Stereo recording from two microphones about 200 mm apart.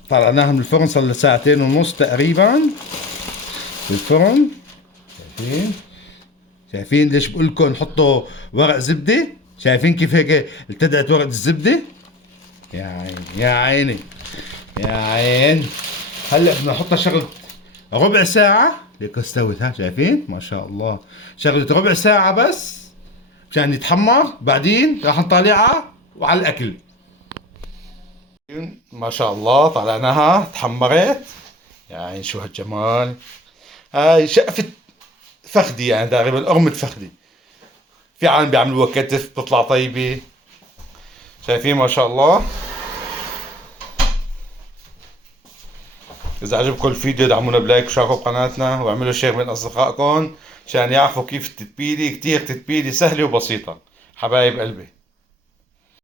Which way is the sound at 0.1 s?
65° left (ahead or behind).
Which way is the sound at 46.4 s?
5° left (ahead or behind).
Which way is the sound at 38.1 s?
Centre (ahead or behind).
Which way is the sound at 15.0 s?
60° left (ahead or behind).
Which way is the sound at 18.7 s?
70° left (ahead or behind).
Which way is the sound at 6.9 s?
70° left (ahead or behind).